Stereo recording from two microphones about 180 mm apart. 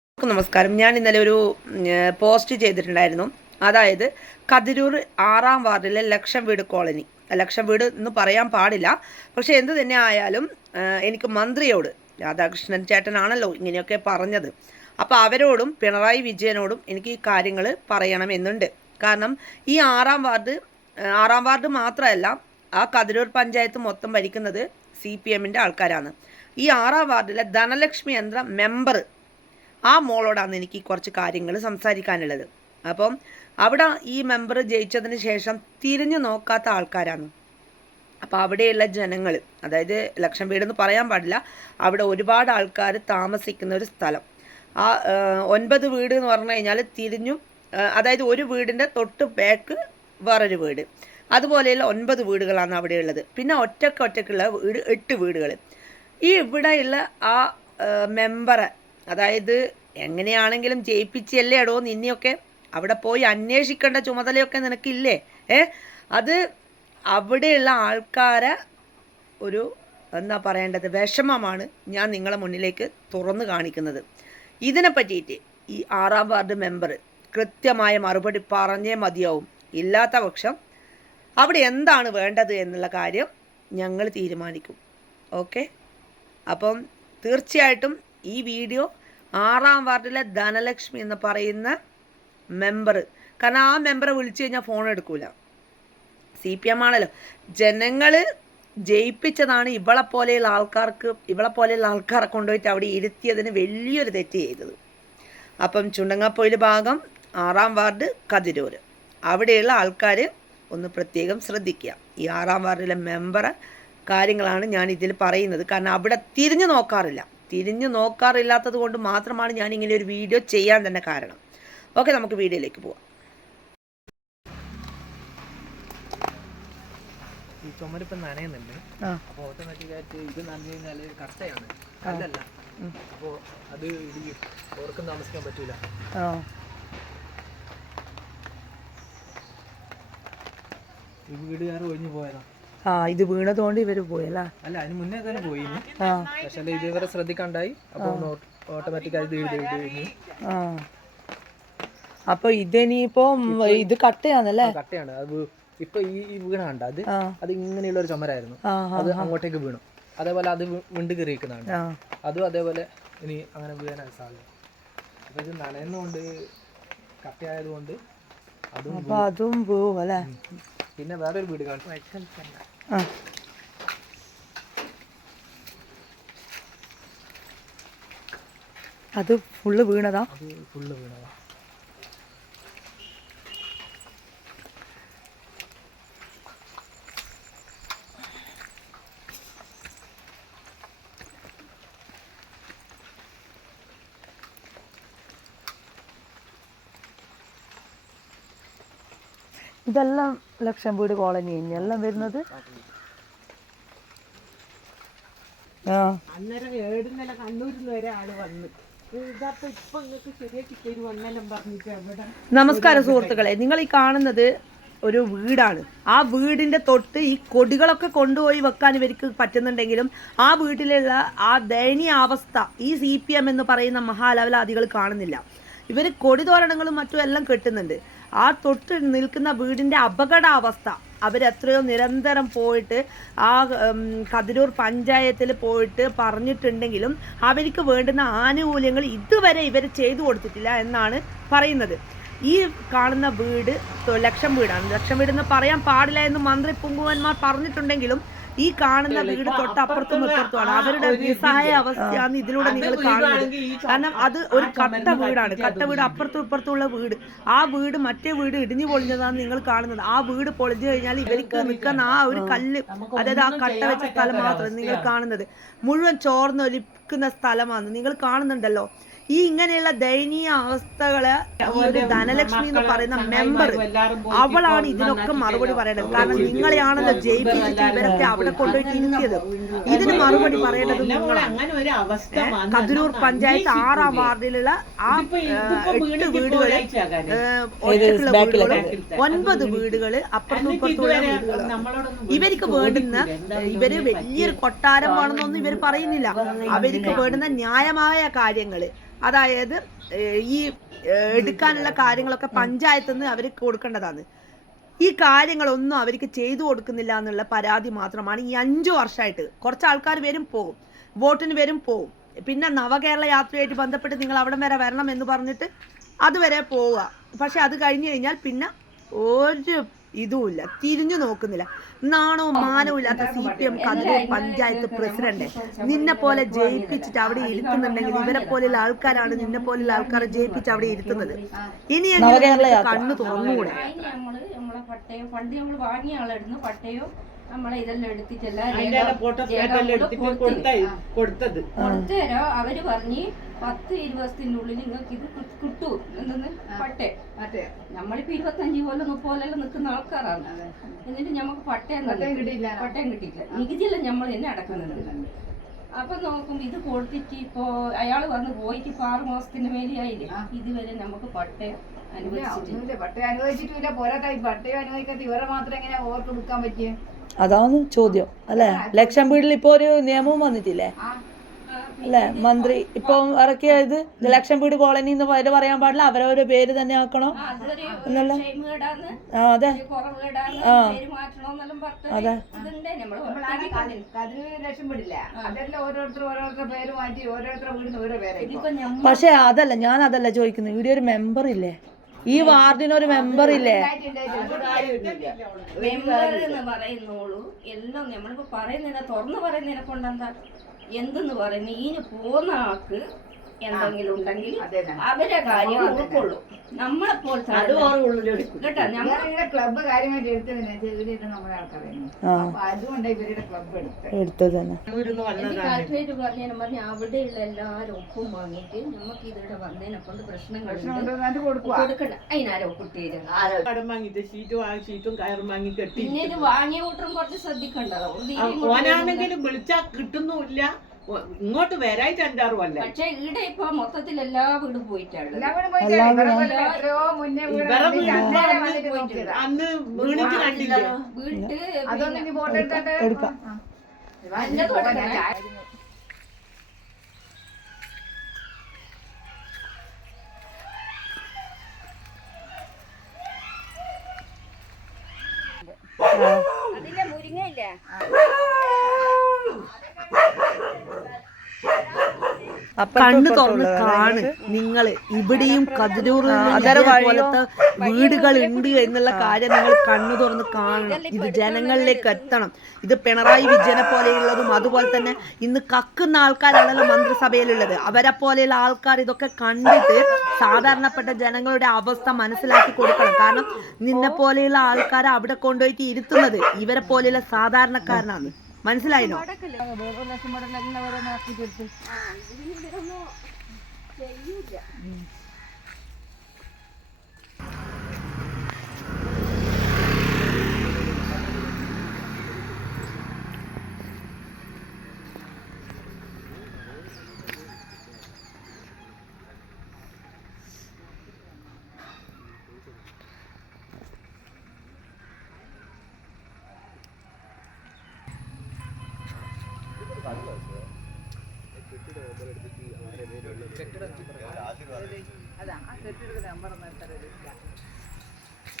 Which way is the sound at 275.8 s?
15° left (ahead or behind).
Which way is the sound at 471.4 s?
20° left (ahead or behind).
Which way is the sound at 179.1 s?
10° left (ahead or behind).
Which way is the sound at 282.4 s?
20° left (ahead or behind).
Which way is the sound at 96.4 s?
5° left (ahead or behind).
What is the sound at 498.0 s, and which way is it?
Vehicle, 10° right (ahead or behind).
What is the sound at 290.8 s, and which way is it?
A woman's voice, 10° left (ahead or behind).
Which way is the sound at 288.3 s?
30° left (ahead or behind).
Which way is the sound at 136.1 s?
5° left (ahead or behind).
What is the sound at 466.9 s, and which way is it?
Speech, 15° left (ahead or behind).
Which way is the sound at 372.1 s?
35° left (ahead or behind).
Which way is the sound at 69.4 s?
10° left (ahead or behind).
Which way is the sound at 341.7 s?
35° left (ahead or behind).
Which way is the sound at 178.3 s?
65° right (ahead or behind).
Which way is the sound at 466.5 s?
Centre (ahead or behind).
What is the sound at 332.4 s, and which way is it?
A woman's voice, 35° left (ahead or behind).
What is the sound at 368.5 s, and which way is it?
A woman's voice, 35° left (ahead or behind).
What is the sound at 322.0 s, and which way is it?
A woman's voice, 20° left (ahead or behind).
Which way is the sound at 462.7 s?
5° left (ahead or behind).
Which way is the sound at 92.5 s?
5° left (ahead or behind).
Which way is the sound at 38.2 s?
10° left (ahead or behind).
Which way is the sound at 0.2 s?
5° left (ahead or behind).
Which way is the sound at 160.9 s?
5° left (ahead or behind).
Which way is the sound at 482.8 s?
5° left (ahead or behind).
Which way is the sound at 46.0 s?
10° left (ahead or behind).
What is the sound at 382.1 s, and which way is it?
A woman's voice, 35° left (ahead or behind).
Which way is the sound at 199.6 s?
10° left (ahead or behind).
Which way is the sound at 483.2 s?
20° left (ahead or behind).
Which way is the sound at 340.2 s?
25° left (ahead or behind).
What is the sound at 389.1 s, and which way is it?
A woman's voice, 70° left (ahead or behind).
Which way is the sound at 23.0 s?
10° left (ahead or behind).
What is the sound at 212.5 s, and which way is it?
Speech, 5° left (ahead or behind).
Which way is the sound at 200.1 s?
Centre (ahead or behind).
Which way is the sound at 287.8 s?
35° left (ahead or behind).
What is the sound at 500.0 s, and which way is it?
Vehicle, 5° right (ahead or behind).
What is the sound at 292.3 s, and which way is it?
A woman's voice, 20° left (ahead or behind).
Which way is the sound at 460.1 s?
5° left (ahead or behind).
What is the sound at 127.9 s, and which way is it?
Speech, 10° right (ahead or behind).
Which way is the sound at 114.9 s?
5° left (ahead or behind).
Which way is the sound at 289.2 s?
20° left (ahead or behind).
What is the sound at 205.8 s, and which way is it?
Speech, 30° left (ahead or behind).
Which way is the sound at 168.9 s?
15° left (ahead or behind).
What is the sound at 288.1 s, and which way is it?
A woman's voice, 15° left (ahead or behind).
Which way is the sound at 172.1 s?
15° right (ahead or behind).